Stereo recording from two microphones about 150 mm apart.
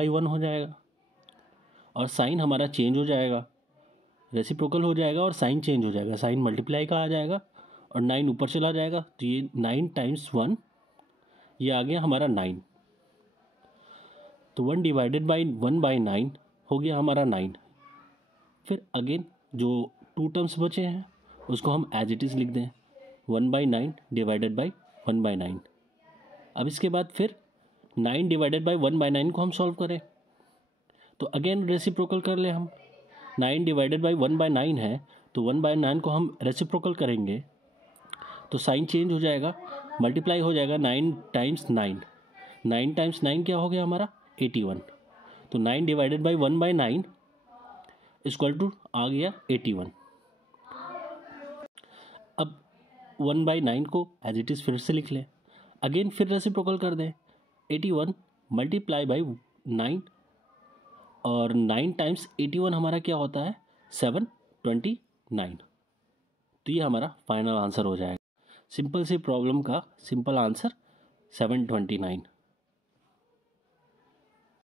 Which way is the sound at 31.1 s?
45° right (ahead or behind).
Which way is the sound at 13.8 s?
45° right (ahead or behind).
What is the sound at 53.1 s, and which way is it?
Speech, 40° right (ahead or behind).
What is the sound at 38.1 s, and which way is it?
Speech, 45° right (ahead or behind).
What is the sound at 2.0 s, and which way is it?
Speech, 45° right (ahead or behind).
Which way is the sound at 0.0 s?
45° right (ahead or behind).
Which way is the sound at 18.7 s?
45° right (ahead or behind).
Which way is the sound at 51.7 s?
45° right (ahead or behind).